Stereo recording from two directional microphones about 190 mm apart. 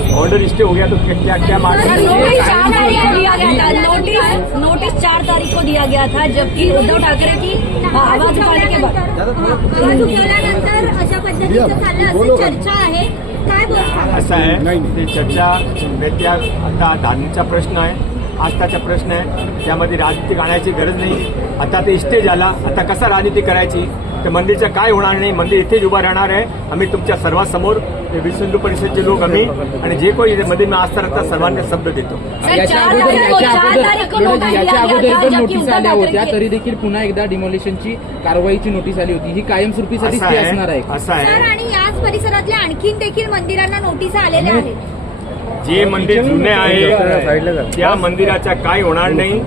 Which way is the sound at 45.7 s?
Centre (ahead or behind).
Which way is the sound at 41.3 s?
55° left (ahead or behind).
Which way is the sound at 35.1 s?
25° left (ahead or behind).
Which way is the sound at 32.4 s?
45° left (ahead or behind).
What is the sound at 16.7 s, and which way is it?
A man's voice, 25° left (ahead or behind).